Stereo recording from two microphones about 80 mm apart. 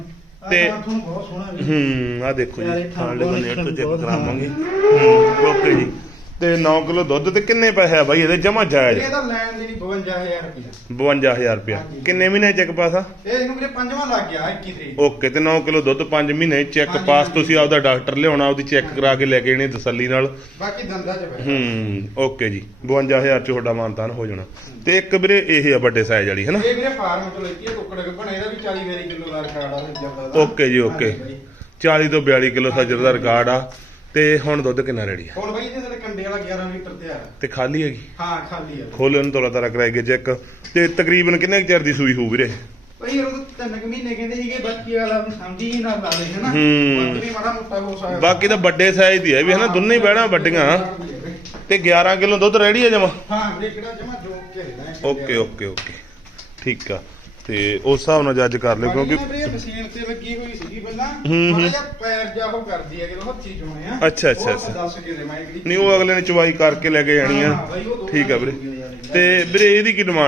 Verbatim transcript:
ਤੇ ਹੂੰ ਆ ਦੇਖੋ ਜੀ ਖਾਣੇ ਬਣੇ ਤੋਂ ਚੈੱਕ ਕਰਾਵਾਂਗੇ। ਹੂੰ ਓਕੇ ਜੀ। ਤੇ ਨੌ ਕਿਲੋ ਦੁੱਧ ਤੇ ਕਿੰਨੇ ਪੈਸੇ ਆ ਬਾਈ ਇਹਦੇ ਜਮਾ ਜਾਇਜ਼? ਇਹਦਾ ਲੈਣ ਦੀ ਬਵੰਜਾ ਹਜ਼ਾਰ ਰੁਪਿਆ। ਬਵੰਜਾ ਹਜ਼ਾਰ ਰੁਪਿਆ ਕਿੰਨੇ ਮਹੀਨੇ ਚੈੱਕ ਪਾਸ ਆ? ਇਹ ਇਹਨੂੰ ਵੀਰੇ ਪੰਜਵਾਂ ਲੱਗ ਗਿਆ ਇੱਕੀ ਤਰੀਕ। ਓਕੇ ਤੇ ਨੌ ਕਿਲੋ ਦੁੱਧ ਪੰਜ ਮਹੀਨੇ ਚੈੱਕ ਪਾਸ। ਤੁਸੀਂ ਆਪਦਾ ਡਾਕਟਰ ਲਿਆਉਣਾ, ਉਹਦੀ ਚੈੱਕ ਕਰਾ ਕੇ ਲੈ ਕੇ ਆਣੇ ਤਸੱਲੀ ਨਾਲ। ਬਾਕੀ ਦੰਦਾਂ ਚ ਹੂੰ ਓਕੇ ਜੀ। ਬਵੰਜਾ ਹਜ਼ਾਰ ਚ ਤੁਹਾਡਾ ਮਾਨਤਾਨ ਹੋ ਜਾਣਾ। ਤੇ ਇੱਕ ਵੀਰੇ ਇਹ ਆ ਵੱਡੇ ਸਾਈਜ਼ ਵਾਲੀ ਹੈ ਨਾ? ਇਹ ਵੀਰੇ ਫਾਰਮ ਤੋਂ ਲੈਤੀ ਆ ਟੁਕੜੇ ਬਣੇ। ਇਹਦਾ ਵੀ ਚਾਲੀ ਬਿਆਲੀ ਕਿਲੋ ਦਾ ਰਿਕਾਰਡ ਆ। ਓਕੇ ਜੀ ਓਕੇ। ਚਾਲੀ ਤੋਂ ਬਿਆਲੀ ਕਿਲੋ ਸੱਜਰ ਦਾ ਰਿਕਾਰਡ ਆ। ਤੇ ਹੁਣ ਦੁੱਧ ਕਿੰਨਾ ਰੈਡੀ ਆ? ਹੁਣ ਬਾਈ ਇਹਦੇ ਸਾਡੇ ਕੰਡੇ ਵਾਲਾ ਗਿਆਰਾਂ ਲੀਟਰ ਤਿਆਰ ਆ। ਤੇ ਖਾਲੀ ਹੈਗੀ? ਹਾਂ ਖਾਲੀ ਆ। ਖੋਲਣ ਤੋਲਾ ਤਾਰਾ ਕਰਾਏਗੇ ਚੈੱਕ। ਤੇ ਤਕਰੀਬਨ ਕਿੰਨੇ ਚਿਰ ਦੀ ਸੂਈ ਹੋਊ ਵੀਰੇ? ਭਾਈ ਉਹ ਤਿੰਨ ਕੁ ਮਹੀਨੇ ਕਹਿੰਦੇ ਸੀਗੇ। ਬਾਕੀ ਵਾਲਾ ਨੂੰ ਸਮਝੀ ਨਾ ਲਾ ਦੇ ਹੈ ਨਾ। ਹੂੰ ਵੀ ਮਾੜਾ ਮੋਟਾ ਹੋ ਸਕਦਾ। ਬਾਕੀ ਤਾਂ ਵੱਡੇ ਸਾਈਜ਼ ਦੀ ਹੈ ਵੀ ਹੈ ਨਾ, ਦੋਨੇ ਹੀ ਬਹਿਣਾ ਵੱਡੀਆਂ। ਤੇ ਗਿਆਰਾਂ ਕਿਲੋ ਦੁੱਧ ਰੈਡੀ ਆ ਜਮਾ? ਹਾਂ ਵੀਰੇ ਕਿਹੜਾ ਜਮਾ ਜੋਕ ਕੇ ਦੇਣਾ। ਓਕੇ ਓਕੇ ਓਕੇ ਠੀਕ ਆ। ਤੇ ਉਸ ਹਿਸਾਬ ਨਾਲ ਜੱਜ ਕਰ ਲਿਓ ਕਿਉਂਕਿ ਮਸ਼ੀਨ ਤੇ ਲੱਗੀ ਹੋਈ ਸੀਗੀ ਪਹਿਲਾਂ। ਹੂੰ ਪੈਰ ਜਾ ਉਹ ਕਰਦੀ ਆ ਜਦੋਂ ਹੱਥੀ ਚੋਣੇ ਆ। ਅੱਛਾ ਅੱਛਾ ਅੱਛਾ ਦੱਸ ਕੇ ਦੇ ਮੈਂ ਨਹੀਂ ਉਹ ਅਗਲੇ ਨੇ ਚਵਾਈ ਕਰਕੇ ਲੈ ਕੇ ਜਾਣੀ ਆ। ਠੀਕ ਆ ਵੀਰੇ। ਤੇ ਵੀਰੇ ਇਹਦੀ ਕੀ ਡਿਮਾਂਡ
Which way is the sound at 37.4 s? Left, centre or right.
Left.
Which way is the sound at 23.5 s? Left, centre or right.
Centre.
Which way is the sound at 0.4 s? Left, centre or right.
Centre.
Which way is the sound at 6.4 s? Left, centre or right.
Left.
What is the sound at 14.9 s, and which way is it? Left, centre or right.
A man's voice, left.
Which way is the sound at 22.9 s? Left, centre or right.
Left.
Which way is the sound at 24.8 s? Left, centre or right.
Left.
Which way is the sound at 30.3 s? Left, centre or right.
Centre.